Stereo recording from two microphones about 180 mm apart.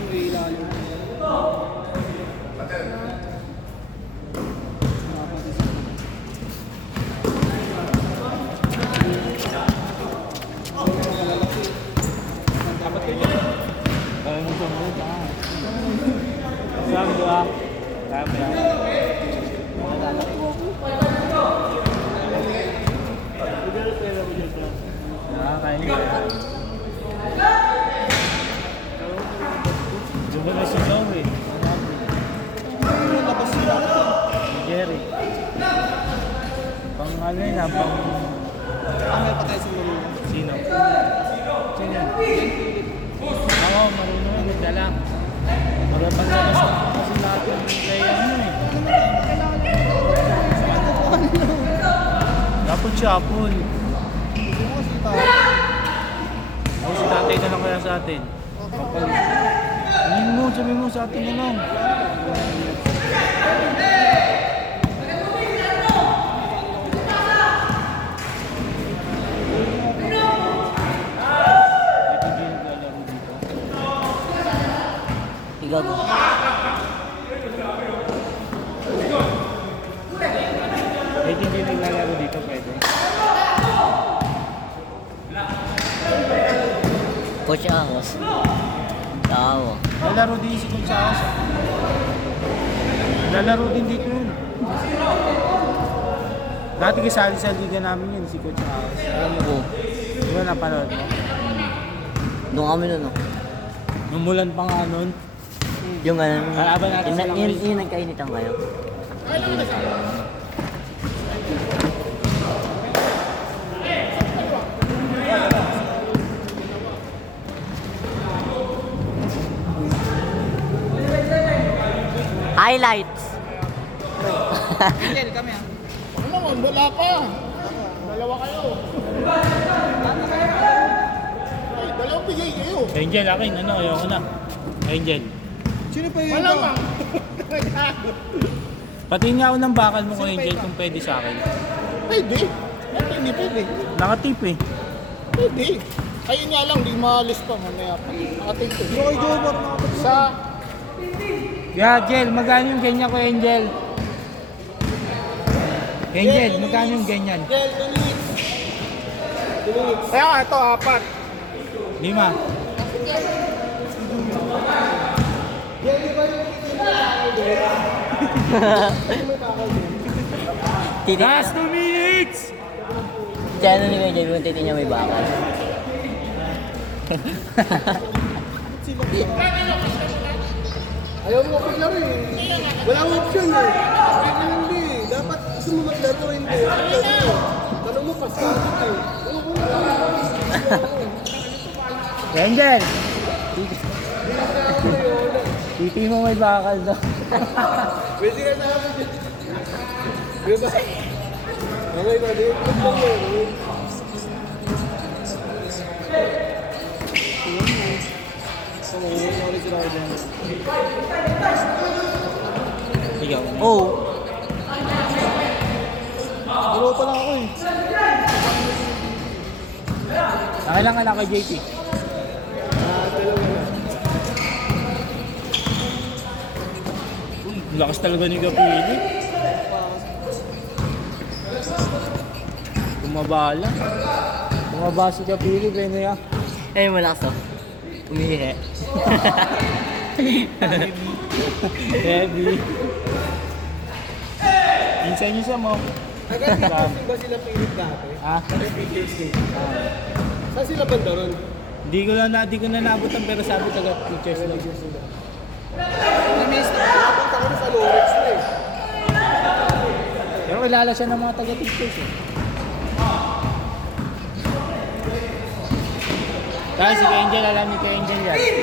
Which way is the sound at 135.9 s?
60° left (ahead or behind).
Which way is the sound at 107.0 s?
5° right (ahead or behind).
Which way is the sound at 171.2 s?
45° left (ahead or behind).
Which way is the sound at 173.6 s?
20° left (ahead or behind).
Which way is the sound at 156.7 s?
55° left (ahead or behind).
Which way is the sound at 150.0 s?
30° left (ahead or behind).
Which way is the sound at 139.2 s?
25° left (ahead or behind).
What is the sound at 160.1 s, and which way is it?
Speech, 10° right (ahead or behind).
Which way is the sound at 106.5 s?
35° left (ahead or behind).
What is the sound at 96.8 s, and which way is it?
Speech, 15° left (ahead or behind).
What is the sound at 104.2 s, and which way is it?
Speech, 30° left (ahead or behind).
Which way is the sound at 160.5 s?
30° right (ahead or behind).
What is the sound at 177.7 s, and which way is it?
Speech, 25° right (ahead or behind).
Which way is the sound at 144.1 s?
15° right (ahead or behind).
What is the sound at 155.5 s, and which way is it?
Basketball bounce, 15° right (ahead or behind).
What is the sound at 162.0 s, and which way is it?
A man's voice, 40° left (ahead or behind).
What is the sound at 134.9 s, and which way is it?
Speech, 35° left (ahead or behind).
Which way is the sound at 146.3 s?
35° left (ahead or behind).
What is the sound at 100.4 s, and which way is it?
Speech, 15° left (ahead or behind).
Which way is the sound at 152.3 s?
15° left (ahead or behind).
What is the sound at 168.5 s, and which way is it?
Speech, 5° right (ahead or behind).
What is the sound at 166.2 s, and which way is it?
Speech, 40° right (ahead or behind).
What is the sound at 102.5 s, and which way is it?
Speech, 20° right (ahead or behind).